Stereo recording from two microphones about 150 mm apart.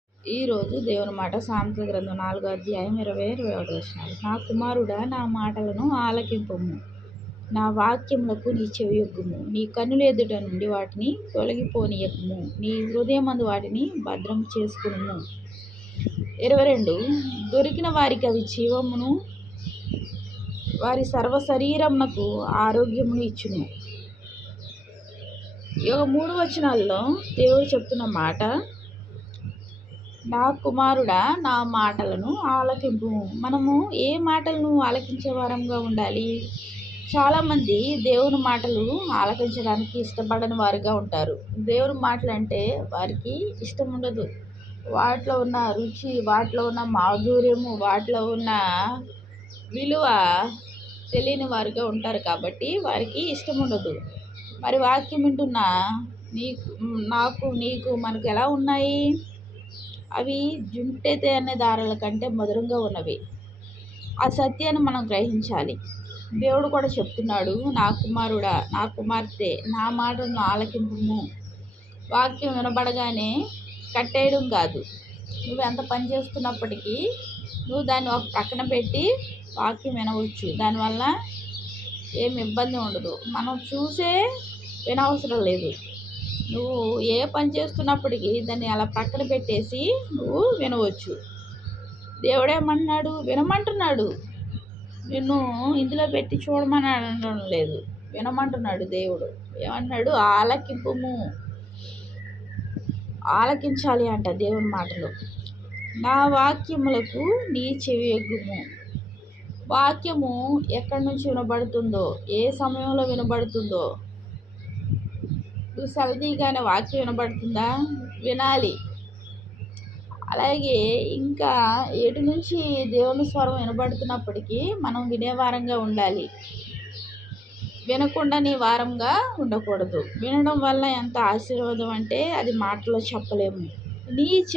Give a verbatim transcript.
ఈరోజు దేవుని మాట సామెతల గ్రంథం నాలుగో అధ్యాయం ఇరవై ఇరవై ఒకటి వచనాలు. నా కుమారుడా, నా మాటలను ఆలకింపము, నా వాక్యములకు నీ చెవియొగ్గుము. నీ కన్నుల ఎదుట నుండి వాటిని తొలగిపోనీయకము, నీ హృదయమందు వాటిని భద్రం చేసుకును. ఇరవై రెండు దొరికిన వారికి అవి జీవమును వారి సర్వ శరీరమునకు ఆరోగ్యమును ఇచ్చును. ఈ యొక్క మూడు వచనాల్లో దేవుడు చెప్తున్న మాట, నా కుమారుడా, నా మాటలను ఆలకింపు. మనము ఏ మాటలను ఆలకించే వారంగా ఉండాలి? చాలామంది దేవుని మాటలు ఆలకించడానికి ఇష్టపడని వారుగా ఉంటారు. దేవుని మాటలు అంటే వారికి ఇష్టం ఉండదు. వాటిలో ఉన్న రుచి, వాటిలో ఉన్న మాధుర్యము, వాటిలో ఉన్న విలువ తెలియని వారుగా ఉంటారు. కాబట్టి వారికి ఇష్టం ఉండదు. మరి వాక్యం వింటున్న నీకు, నాకు, నీకు, మనకు ఎలా ఉన్నాయి? అవి జుంటెతే అనే దారాల కంటే మధురంగా ఉన్నవి. ఆ సత్యాన్ని మనం గ్రహించాలి. దేవుడు కూడా చెప్తున్నాడు, నా కుమారుడా, నా కుమార్తె, నా మాటను ఆలకింపుము. వాక్యం వినబడగానే కట్టేయడం కాదు. నువ్వు ఎంత పని చేస్తున్నప్పటికీ నువ్వు దాన్ని ఒక పక్కన పెట్టి వాక్యం వినవచ్చు. దానివల్ల ఏమి ఇబ్బంది ఉండదు. మనం చూసే వినవసరం లేదు. నువ్వు ఏ పని చేస్తున్నప్పటికీ దాన్ని అలా పక్కన పెట్టేసి నువ్వు వినవచ్చు. దేవుడేమన్నాడు? వినమంటున్నాడు. నిన్ను ఇందులో పెట్టి చూడమని అనడం లేదు, వినమంటున్నాడు. దేవుడు ఏమన్నాడు? ఆలకింపుము. ఆలకించాలి అంట దేవుని మాటలు. నా వాక్యములకు నీ చెవియొగ్గుము. వాక్యము ఎక్కడి నుంచి వినబడుతుందో, ఏ సమయంలో వినబడుతుందో, నువ్వు సలదీగానే వాక్యం వినబడుతుందా? వినాలి. అలాగే ఇంకా ఎటు నుంచి దేవుని స్వరం వినబడుతున్నప్పటికీ మనం వినేవారంగా ఉండాలి. వినకుండా నీ వారంగా ఉండకూడదు. వినడం వల్ల ఎంత ఆశీర్వాదం అంటే అది మాటలో చెప్పలేము. నీ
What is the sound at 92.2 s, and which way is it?
Speech, 5° left (ahead or behind).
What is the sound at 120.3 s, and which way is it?
A woman's voice, 10° left (ahead or behind).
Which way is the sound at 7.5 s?
5° left (ahead or behind).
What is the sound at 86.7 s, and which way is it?
Speech, centre (ahead or behind).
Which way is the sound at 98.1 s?
10° left (ahead or behind).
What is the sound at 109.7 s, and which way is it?
A woman's voice, 5° left (ahead or behind).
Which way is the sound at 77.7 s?
Centre (ahead or behind).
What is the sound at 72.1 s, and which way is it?
Speech, 5° left (ahead or behind).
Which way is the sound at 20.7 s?
5° left (ahead or behind).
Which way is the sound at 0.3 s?
10° left (ahead or behind).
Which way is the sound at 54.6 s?
10° left (ahead or behind).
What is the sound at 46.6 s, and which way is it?
A woman's voice, 5° left (ahead or behind).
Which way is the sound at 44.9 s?
15° left (ahead or behind).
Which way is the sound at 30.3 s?
5° left (ahead or behind).